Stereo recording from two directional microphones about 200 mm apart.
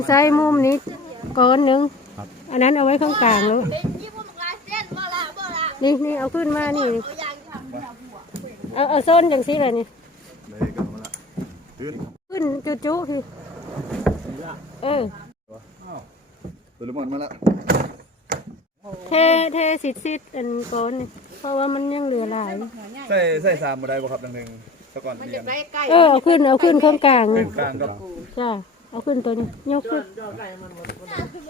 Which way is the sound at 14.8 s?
30° left (ahead or behind).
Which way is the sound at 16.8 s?
30° right (ahead or behind).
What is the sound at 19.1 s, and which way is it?
Speech, 30° left (ahead or behind).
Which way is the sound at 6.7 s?
30° right (ahead or behind).